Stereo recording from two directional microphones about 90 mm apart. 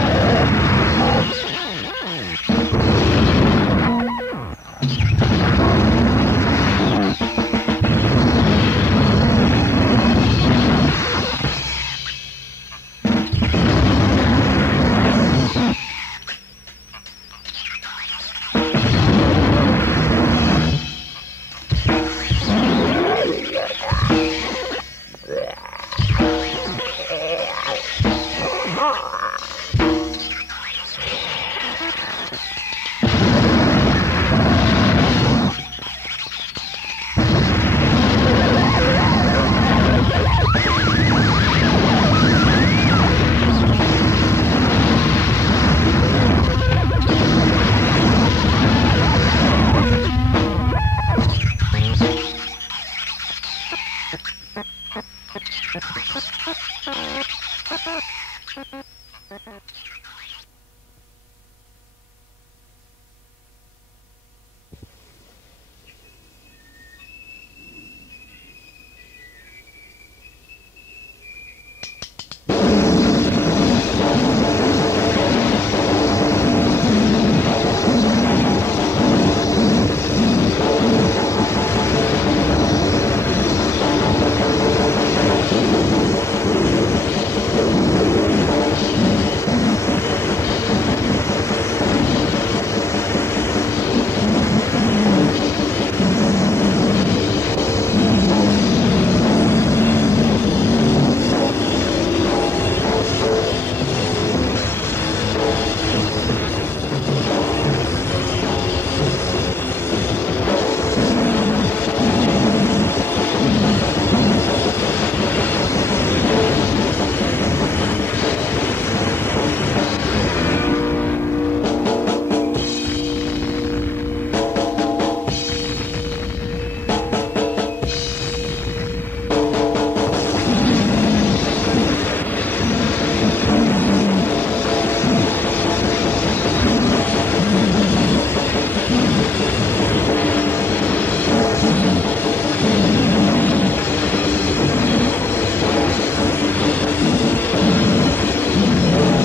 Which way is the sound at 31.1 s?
30° left (ahead or behind).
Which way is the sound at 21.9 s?
25° left (ahead or behind).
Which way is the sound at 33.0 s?
30° left (ahead or behind).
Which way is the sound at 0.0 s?
30° left (ahead or behind).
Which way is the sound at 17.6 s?
25° left (ahead or behind).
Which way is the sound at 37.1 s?
35° left (ahead or behind).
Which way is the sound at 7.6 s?
25° left (ahead or behind).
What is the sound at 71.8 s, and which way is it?
Music, 30° left (ahead or behind).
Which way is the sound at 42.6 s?
30° left (ahead or behind).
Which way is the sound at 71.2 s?
30° left (ahead or behind).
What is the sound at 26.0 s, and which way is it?
Music, 30° left (ahead or behind).